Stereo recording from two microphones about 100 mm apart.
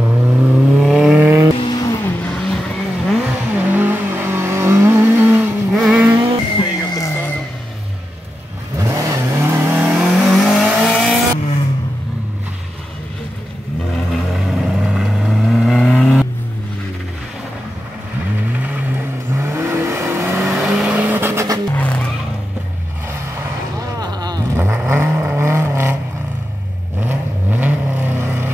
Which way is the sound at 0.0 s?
15° right (ahead or behind).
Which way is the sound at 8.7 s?
35° right (ahead or behind).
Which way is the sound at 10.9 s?
10° right (ahead or behind).